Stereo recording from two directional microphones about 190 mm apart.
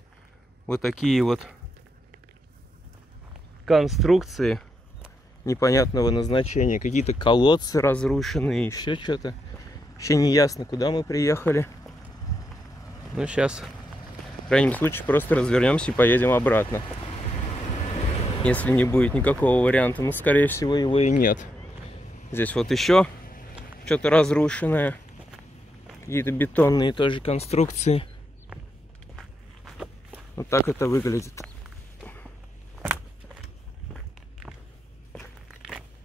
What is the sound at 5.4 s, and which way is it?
Speech, 15° left (ahead or behind).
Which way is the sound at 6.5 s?
40° left (ahead or behind).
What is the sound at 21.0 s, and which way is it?
Speech, 40° left (ahead or behind).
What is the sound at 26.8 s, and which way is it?
Speech, 25° left (ahead or behind).